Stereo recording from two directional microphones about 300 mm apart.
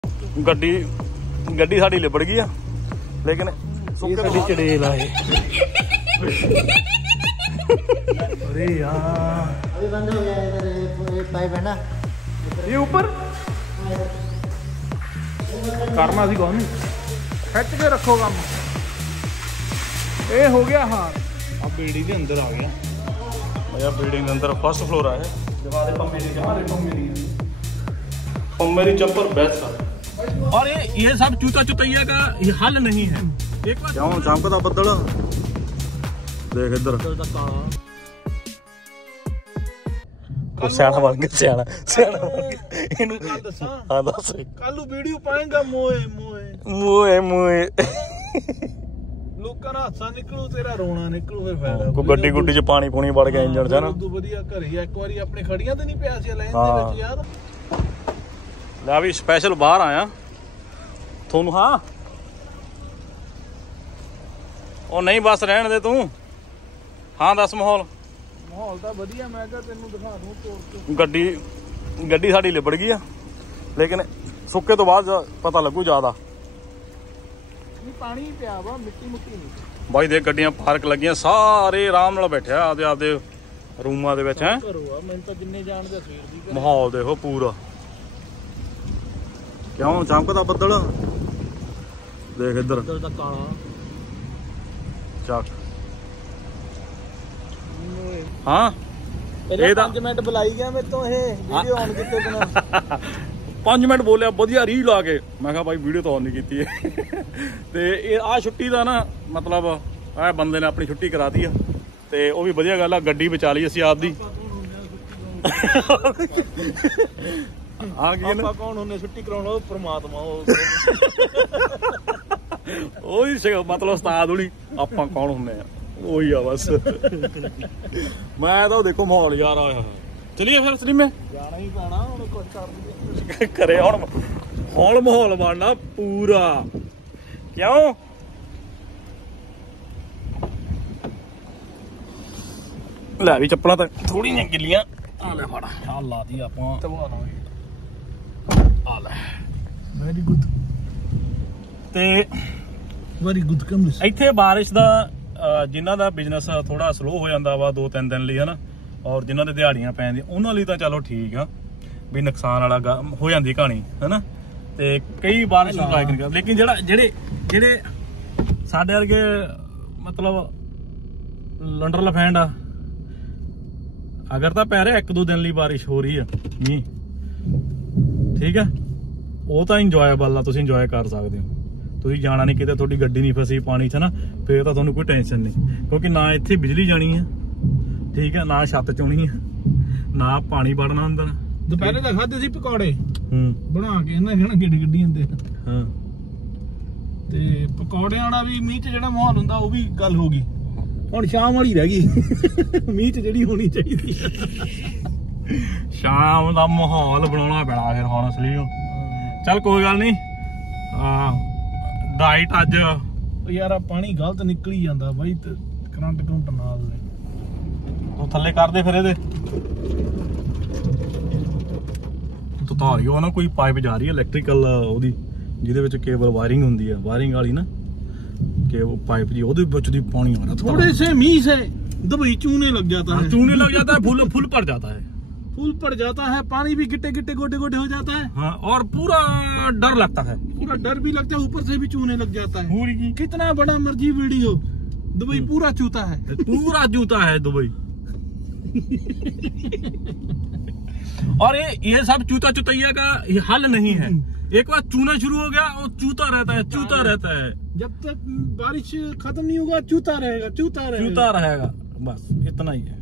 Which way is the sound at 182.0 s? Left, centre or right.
Centre.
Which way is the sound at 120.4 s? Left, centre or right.
Centre.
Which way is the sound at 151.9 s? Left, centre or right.
Centre.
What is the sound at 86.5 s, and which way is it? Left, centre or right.
A man's voice, centre.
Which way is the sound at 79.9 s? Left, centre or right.
Centre.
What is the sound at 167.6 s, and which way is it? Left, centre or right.
Speech, centre.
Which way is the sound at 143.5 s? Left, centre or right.
Centre.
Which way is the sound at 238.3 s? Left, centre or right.
Centre.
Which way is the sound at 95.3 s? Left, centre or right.
Centre.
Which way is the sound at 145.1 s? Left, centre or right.
Centre.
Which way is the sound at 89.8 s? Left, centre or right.
Centre.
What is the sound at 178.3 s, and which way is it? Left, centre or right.
Speech, centre.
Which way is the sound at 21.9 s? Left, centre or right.
Right.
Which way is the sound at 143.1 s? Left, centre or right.
Centre.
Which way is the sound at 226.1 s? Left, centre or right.
Right.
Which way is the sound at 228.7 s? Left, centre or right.
Right.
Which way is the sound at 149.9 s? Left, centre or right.
Centre.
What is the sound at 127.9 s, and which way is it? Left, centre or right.
Speech, centre.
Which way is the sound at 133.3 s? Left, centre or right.
Centre.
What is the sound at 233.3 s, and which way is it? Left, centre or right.
Speech, centre.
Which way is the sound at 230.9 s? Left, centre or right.
Centre.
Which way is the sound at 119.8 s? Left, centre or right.
Centre.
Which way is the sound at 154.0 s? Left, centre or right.
Centre.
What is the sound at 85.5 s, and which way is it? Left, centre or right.
Speech, left.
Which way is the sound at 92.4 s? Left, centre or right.
Centre.